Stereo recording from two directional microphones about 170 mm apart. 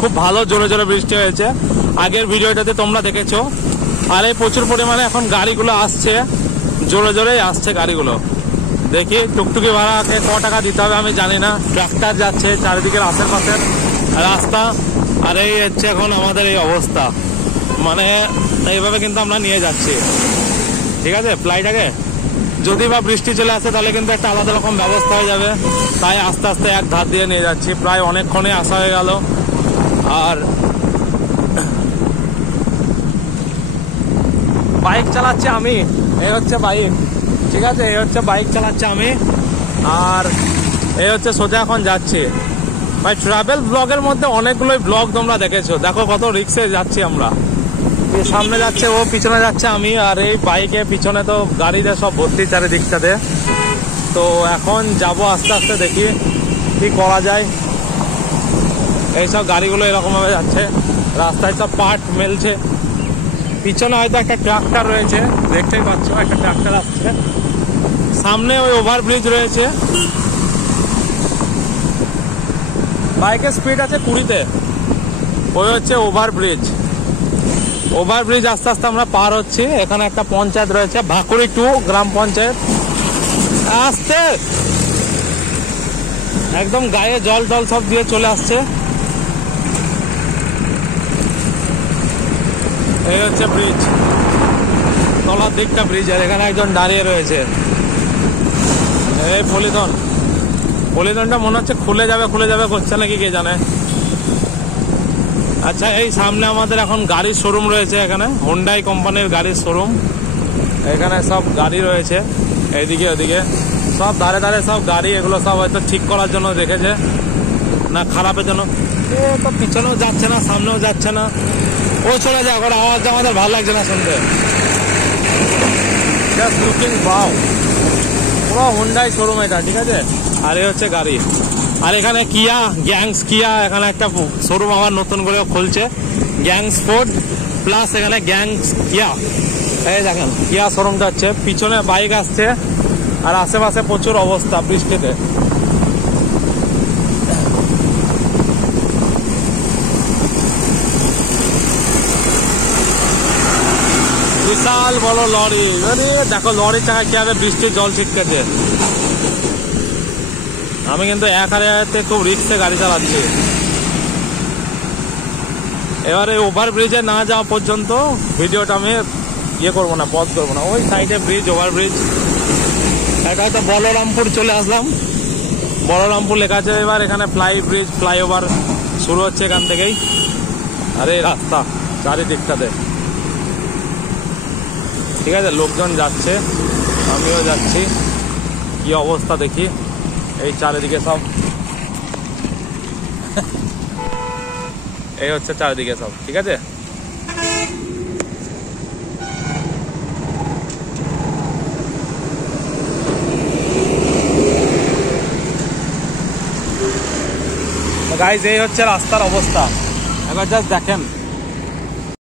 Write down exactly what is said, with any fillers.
খুব ভালো জোরে জোরে বৃষ্টি হয়েছে, আগের ভিডিওটাতে তোমরা দেখেছো। আর এই প্রচুর পরিমাণে এখন গাড়িগুলো আসছে, জোরে জোরেই আসছে গাড়িগুলো। দেখি টুকটুকি ভাড়াকে ক টাকা দিতে হবে আমি জানি না। ট্রাক্টর যাচ্ছে চারিদিকের আশেপাশের রাস্তা, আর এই হচ্ছে এখন আমাদের এই অবস্থা, মানে এইভাবে কিন্তু আমরা নিয়ে যাচ্ছি। ঠিক আছে, ফ্লাইটাকে যদি বা বৃষ্টি চলে আসে তাহলে কিন্তু একটা আলাদা রকম ব্যবস্থা হয়ে যাবে, তাই আস্তে আস্তে এক ধার দিয়ে নিয়ে যাচ্ছি। প্রায় অনেকক্ষণে আসা হয়ে গেল। আর বাইক চালাচ্ছি আমি, এই হচ্ছে বাইক। ঠিক আছে, এই হচ্ছে বাইক চালাচ্ছি আমি, আর এই হচ্ছে সোজা এখন যাচ্ছি। ভাই ট্রাভেল ব্লগের মধ্যে অনেকগুলোই ব্লগ তোমরা দেখেছো, দেখো কত রিক্সে যাচ্ছি আমরা। সামনে যাচ্ছে ও, পিছনে যাচ্ছে আমি, আর এই বাইকে পিছনে তো গাড়িতে সব ভর্তি চারিদিকটাতে। তো এখন যাব আস্তে আস্তে, দেখি কি করা যায়। এইসব গাড়িগুলো এরকম ভাবে যাচ্ছে, রাস্তায় সব পার্ট মেলছে। পিছনে হয়তো একটা ট্রাক্টর রয়েছে, দেখতেই পাচ্ছ একটা ট্রাক্টর আসছে। সামনে ওই ওভারব্রিজ রয়েছে। বাইকের স্পিড আছে কুড়িতে, ওই হচ্ছে ওভারব্রিজ। ওভারব্রিজ আস্তে আস্তে আমরা পার হচ্ছি। এখানে একটা পঞ্চায়েত রয়েছে, ভাকুড়ি টু গ্রাম পঞ্চায়েত। আসতে একদম গায়ে জল টল সব দিয়ে চলে আসছে। এই হচ্ছে ব্রিজ, তলার দিকটা ব্রিজ, আর এখানে একজন দাঁড়িয়ে রয়েছে। এই পলিথন, পলিথনটা মনে হচ্ছে খুলে যাবে খুলে যাবে করছে নাকি কে জানে। আচ্ছা, এই সামনে আমাদের এখন গাড়ির শোরুম রয়েছে, এখানে হোন্ডাই কোম্পানির গাড়ির শোরুম। এখানে সব গাড়ি রয়েছে, এইদিকে ওদিকে সব ধারে ধারে সব গাড়ি। এগুলো সব হয়তো ঠিক করার জন্য রেখেছে, না খারাপের জন্য। এ তো পিছনেও যাচ্ছে না, সামনেও যাচ্ছে না। ও চলে যাক, ওর আওয়াজটা আমাদের ভালো লাগছে না শুনতে। জাস্ট লুকিং ওয়াও, পুরো হোন্ডাই শোরুম এটা। ঠিক আছে, আর এই হচ্ছে গাড়ি। আর এখানে কিয়া গ্যাংস, কিয়া এখানে একটা শোরুম আমার নতুন করে খুলছে, গ্যাংস ফোর্ড প্লাস এখানে গ্যাংস কিয়া। এই দেখেন কিয়া শোরুমটা হচ্ছে, পিছনে বাইক আসছে, আর আশেপাশে প্রচুর অবস্থা বৃষ্টিতে। বিশাল বড় লরি, দেখো লরির চাকায় কিভাবে বৃষ্টির জল ছিটকেছে। আমি কিন্তু এক হাজারতে খুব রিক্সে গাড়ি চালাচ্ছি। এবারে ওভার ব্রিজে না যাওয়া পর্যন্ত ভিডিওটা আমি ইয়ে করবো না, পজ করবো না। ওই সাইডে ব্রিজ, ওভার ব্রিজ। এটা হয়তো বলরামপুর চলে আসলাম, বলরামপুর লেখা আছে। এবার এখানে ফ্লাই ব্রিজ, ফ্লাইওভার শুরু হচ্ছে এখান থেকেই। আর এই রাস্তা চারিদিকটাতে, ঠিক আছে, লোকজন যাচ্ছে, আমিও যাচ্ছি। কি অবস্থা দেখি, এই চারিদিকে সব, এই হচ্ছে চারিদিকে সব। ঠিক আছে, গাইজ এই হচ্ছে রাস্তার অবস্থা, একবার জাস্ট দেখেন।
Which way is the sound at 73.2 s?
20° left (ahead or behind).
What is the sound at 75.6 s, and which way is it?
Speech, 30° left (ahead or behind).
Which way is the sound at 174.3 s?
60° left (ahead or behind).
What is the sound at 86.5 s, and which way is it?
Speech, 45° left (ahead or behind).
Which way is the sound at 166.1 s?
35° left (ahead or behind).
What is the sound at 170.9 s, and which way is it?
Speech, 45° left (ahead or behind).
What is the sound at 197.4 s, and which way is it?
Vehicle, 15° right (ahead or behind).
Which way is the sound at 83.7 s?
40° left (ahead or behind).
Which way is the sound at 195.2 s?
5° right (ahead or behind).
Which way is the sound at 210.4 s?
10° right (ahead or behind).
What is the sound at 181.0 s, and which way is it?
Speech, 35° left (ahead or behind).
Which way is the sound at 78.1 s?
35° left (ahead or behind).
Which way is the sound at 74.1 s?
35° left (ahead or behind).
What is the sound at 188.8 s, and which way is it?
Speech, 35° left (ahead or behind).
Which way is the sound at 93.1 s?
35° left (ahead or behind).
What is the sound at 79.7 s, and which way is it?
Speech, 50° left (ahead or behind).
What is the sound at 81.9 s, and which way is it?
Speech, 20° left (ahead or behind).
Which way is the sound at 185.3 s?
40° left (ahead or behind).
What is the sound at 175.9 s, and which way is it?
Speech, 35° left (ahead or behind).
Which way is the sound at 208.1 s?
15° right (ahead or behind).